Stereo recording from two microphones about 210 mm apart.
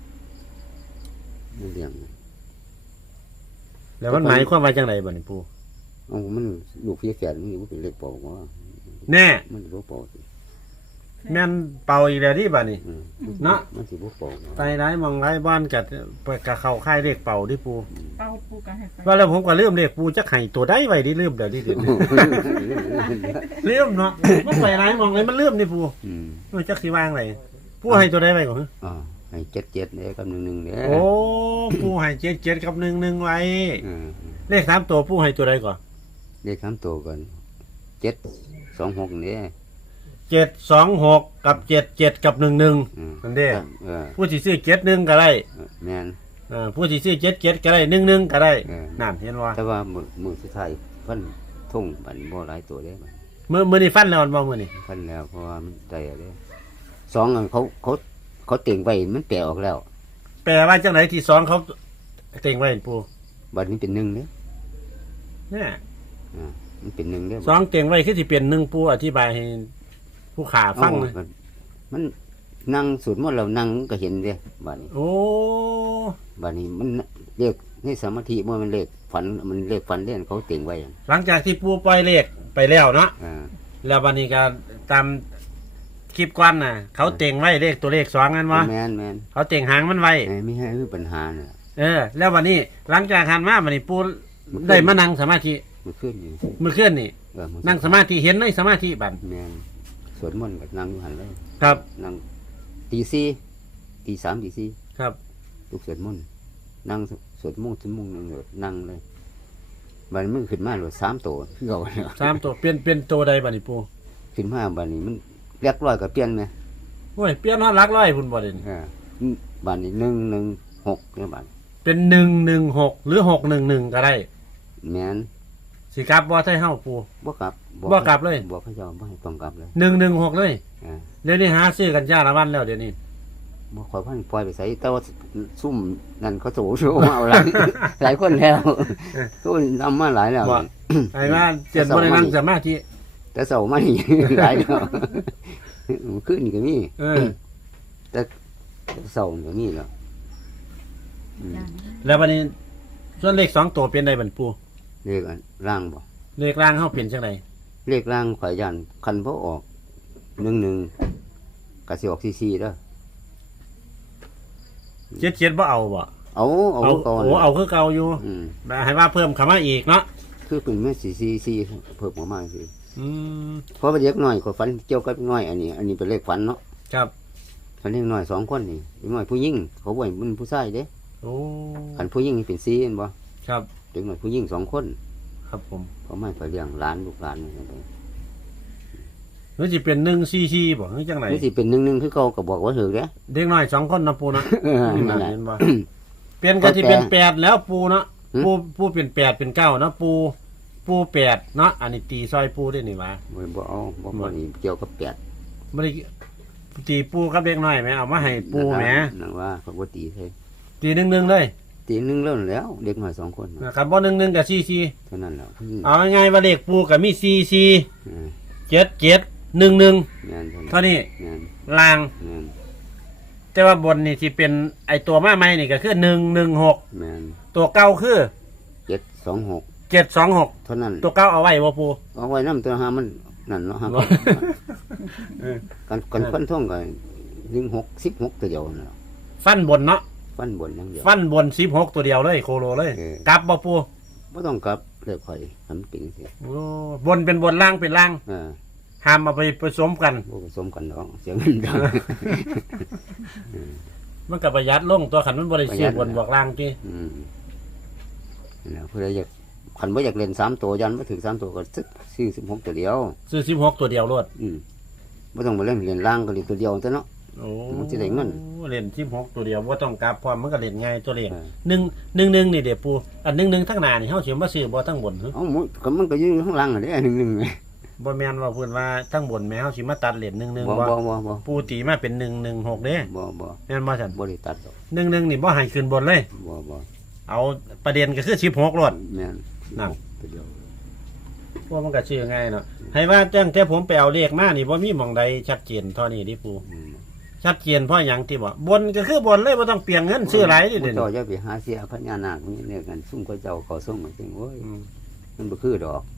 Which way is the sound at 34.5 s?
15° right (ahead or behind).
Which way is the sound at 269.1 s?
20° right (ahead or behind).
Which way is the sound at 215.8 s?
25° right (ahead or behind).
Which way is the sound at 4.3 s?
20° right (ahead or behind).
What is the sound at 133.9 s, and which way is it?
Speech, centre (ahead or behind).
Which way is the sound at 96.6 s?
20° right (ahead or behind).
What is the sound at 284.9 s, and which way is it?
A man's voice, 15° right (ahead or behind).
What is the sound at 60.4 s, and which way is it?
Speech, 10° right (ahead or behind).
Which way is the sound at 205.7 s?
20° right (ahead or behind).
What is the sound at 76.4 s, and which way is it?
Speech, 5° left (ahead or behind).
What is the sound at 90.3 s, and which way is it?
Speech, 5° left (ahead or behind).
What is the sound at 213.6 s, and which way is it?
A man's voice, 20° right (ahead or behind).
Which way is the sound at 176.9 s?
20° right (ahead or behind).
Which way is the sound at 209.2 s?
5° left (ahead or behind).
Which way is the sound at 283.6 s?
5° right (ahead or behind).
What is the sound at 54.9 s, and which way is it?
Speech, centre (ahead or behind).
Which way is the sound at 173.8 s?
5° left (ahead or behind).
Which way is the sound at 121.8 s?
20° right (ahead or behind).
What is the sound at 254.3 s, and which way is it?
A man's voice, 25° right (ahead or behind).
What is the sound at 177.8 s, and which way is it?
Speech, 5° left (ahead or behind).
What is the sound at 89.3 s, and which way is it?
Speech, 5° right (ahead or behind).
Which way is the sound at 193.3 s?
15° right (ahead or behind).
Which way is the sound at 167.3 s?
30° right (ahead or behind).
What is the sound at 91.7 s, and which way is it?
Speech, 5° right (ahead or behind).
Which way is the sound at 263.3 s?
25° right (ahead or behind).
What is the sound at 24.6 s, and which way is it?
Speech, 25° right (ahead or behind).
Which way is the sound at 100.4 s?
5° left (ahead or behind).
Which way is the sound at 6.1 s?
20° left (ahead or behind).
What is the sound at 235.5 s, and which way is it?
Speech, 5° left (ahead or behind).